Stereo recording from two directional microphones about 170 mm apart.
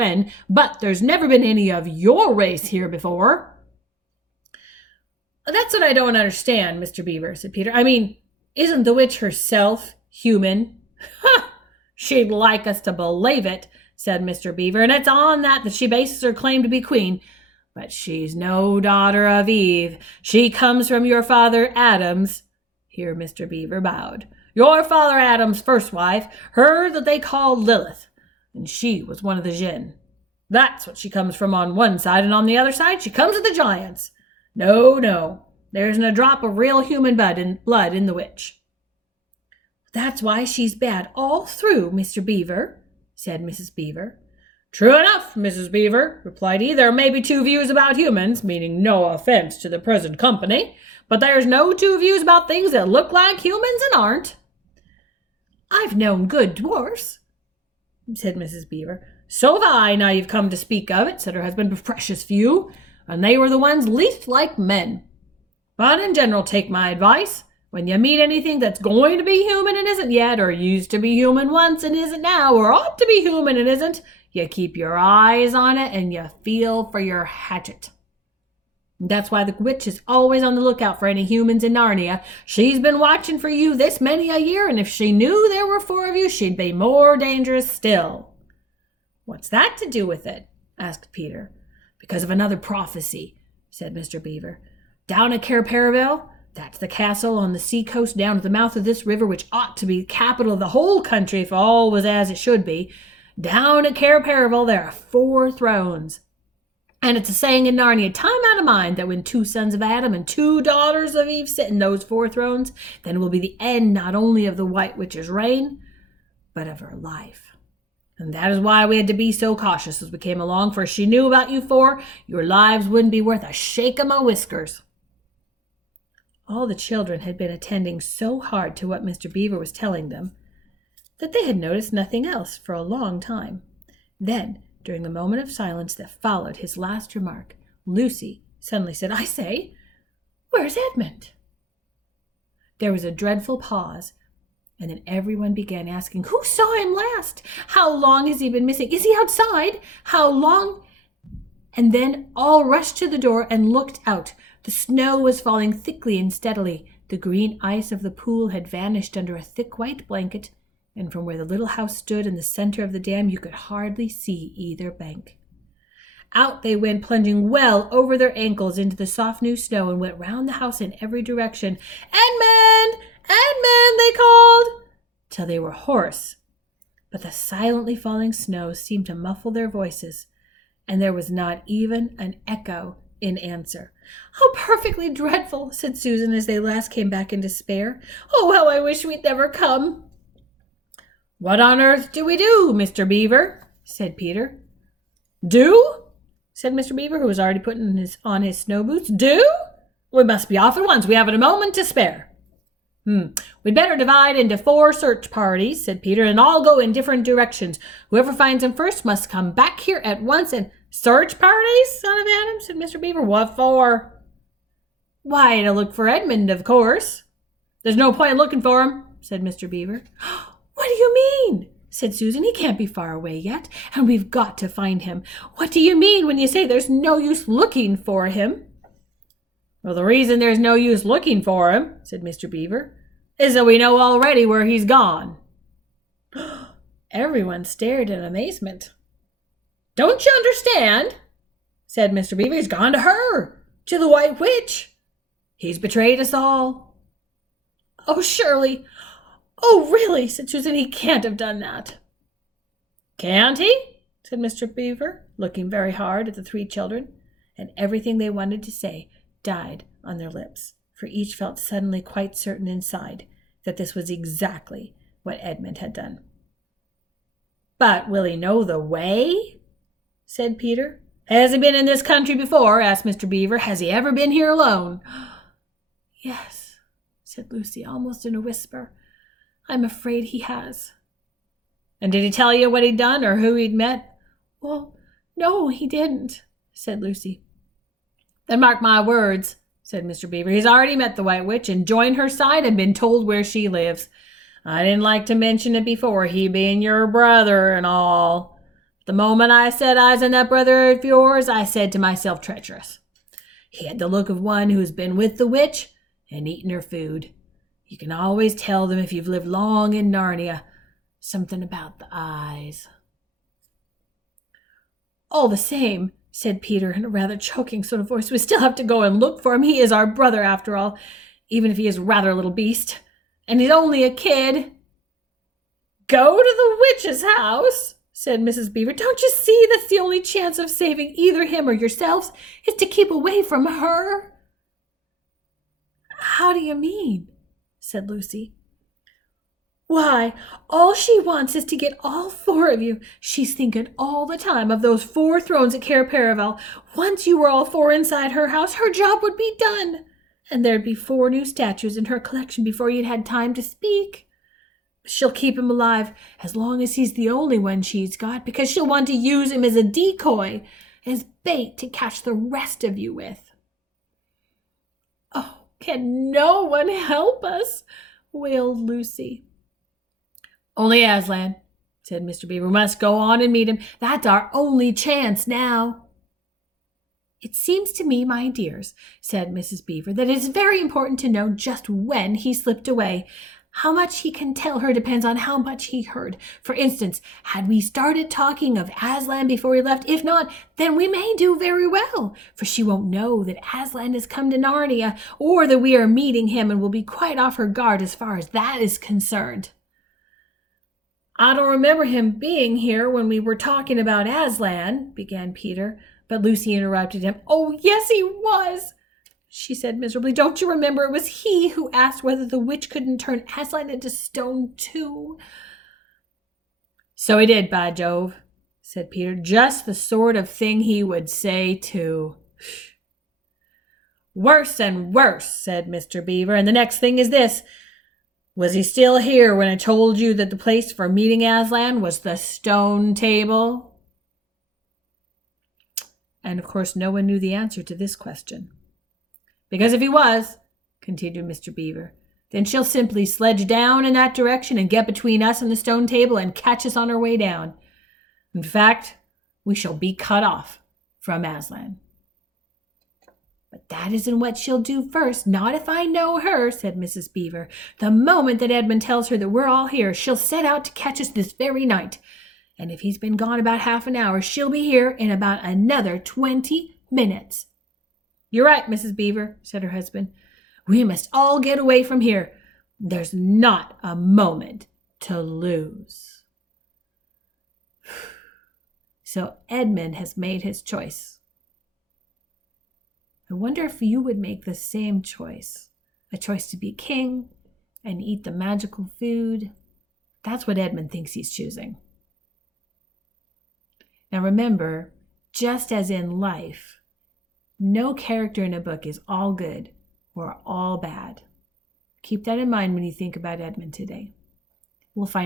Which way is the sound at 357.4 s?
10° right (ahead or behind).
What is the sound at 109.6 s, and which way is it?
A woman's voice, 10° right (ahead or behind).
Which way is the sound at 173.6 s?
15° right (ahead or behind).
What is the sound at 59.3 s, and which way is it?
Speech, 10° right (ahead or behind).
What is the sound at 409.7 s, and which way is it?
Speech, 10° right (ahead or behind).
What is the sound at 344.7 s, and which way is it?
Speech, 40° right (ahead or behind).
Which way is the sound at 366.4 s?
10° right (ahead or behind).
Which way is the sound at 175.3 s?
10° right (ahead or behind).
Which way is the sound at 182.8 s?
10° right (ahead or behind).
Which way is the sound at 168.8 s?
15° right (ahead or behind).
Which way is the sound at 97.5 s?
15° right (ahead or behind).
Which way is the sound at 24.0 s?
10° right (ahead or behind).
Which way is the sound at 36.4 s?
15° right (ahead or behind).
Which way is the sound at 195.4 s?
Centre (ahead or behind).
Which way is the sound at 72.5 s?
10° right (ahead or behind).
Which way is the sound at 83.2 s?
15° right (ahead or behind).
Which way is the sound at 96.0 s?
20° right (ahead or behind).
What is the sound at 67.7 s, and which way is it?
Speech, 10° right (ahead or behind).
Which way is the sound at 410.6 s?
35° right (ahead or behind).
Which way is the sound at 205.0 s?
35° right (ahead or behind).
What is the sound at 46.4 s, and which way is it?
Speech, 50° right (ahead or behind).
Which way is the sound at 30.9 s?
10° right (ahead or behind).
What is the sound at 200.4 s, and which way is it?
Speech, 5° right (ahead or behind).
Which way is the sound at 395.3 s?
35° right (ahead or behind).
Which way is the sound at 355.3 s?
10° right (ahead or behind).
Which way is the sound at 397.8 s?
10° right (ahead or behind).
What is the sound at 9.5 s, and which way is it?
Speech, 50° right (ahead or behind).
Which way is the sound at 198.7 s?
35° right (ahead or behind).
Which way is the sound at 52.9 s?
15° right (ahead or behind).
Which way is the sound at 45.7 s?
50° right (ahead or behind).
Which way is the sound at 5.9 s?
45° right (ahead or behind).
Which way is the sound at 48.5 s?
50° right (ahead or behind).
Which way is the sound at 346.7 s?
40° right (ahead or behind).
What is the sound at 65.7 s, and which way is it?
Speech, 15° right (ahead or behind).